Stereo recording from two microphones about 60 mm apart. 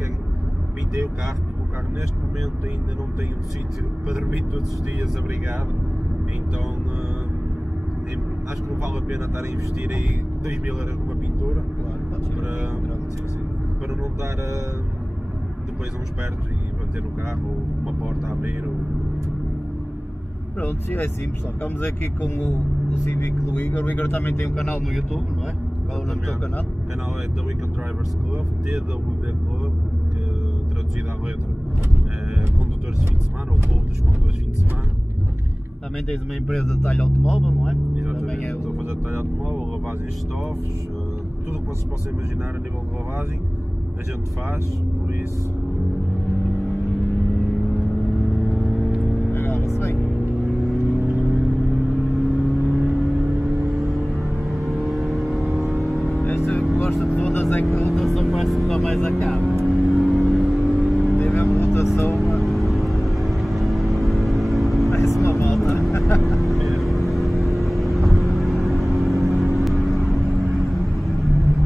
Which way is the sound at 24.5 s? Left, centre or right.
Centre.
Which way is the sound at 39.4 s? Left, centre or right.
Right.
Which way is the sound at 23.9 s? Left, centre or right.
Left.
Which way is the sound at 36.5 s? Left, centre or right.
Centre.